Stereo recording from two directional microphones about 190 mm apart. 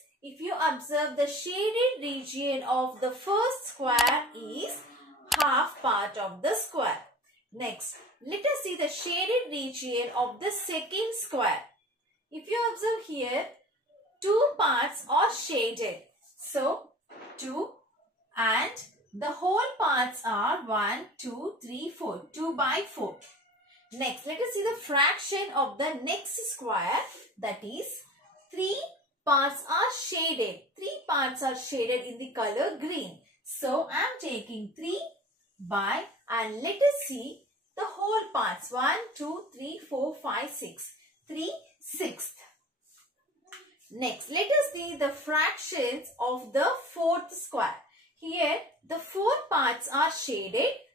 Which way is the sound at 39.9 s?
5° right (ahead or behind).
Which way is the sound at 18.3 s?
10° right (ahead or behind).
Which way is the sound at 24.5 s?
25° right (ahead or behind).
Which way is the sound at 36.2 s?
15° right (ahead or behind).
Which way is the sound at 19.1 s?
15° right (ahead or behind).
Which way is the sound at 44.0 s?
20° right (ahead or behind).